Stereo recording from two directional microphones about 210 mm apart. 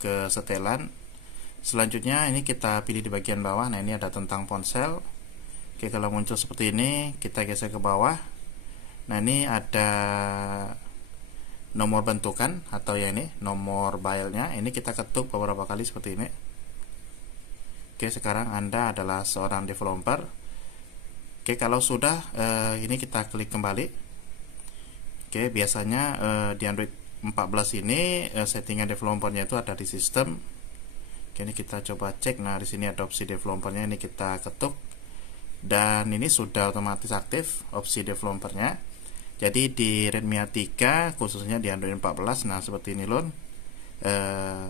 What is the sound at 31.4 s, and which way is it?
Speech, 30° left (ahead or behind).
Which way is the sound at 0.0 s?
30° left (ahead or behind).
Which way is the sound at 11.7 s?
35° left (ahead or behind).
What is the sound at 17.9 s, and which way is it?
A man's voice, 30° left (ahead or behind).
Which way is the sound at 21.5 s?
30° left (ahead or behind).